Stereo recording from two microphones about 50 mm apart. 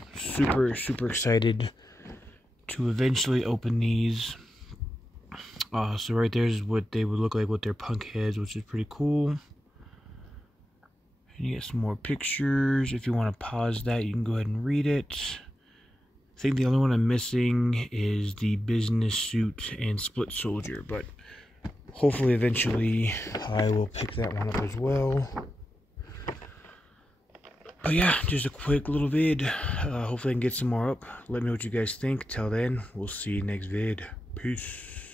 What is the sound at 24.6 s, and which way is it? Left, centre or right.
Speech, left.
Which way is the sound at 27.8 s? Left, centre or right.
Left.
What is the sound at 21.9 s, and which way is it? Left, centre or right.
Speech, left.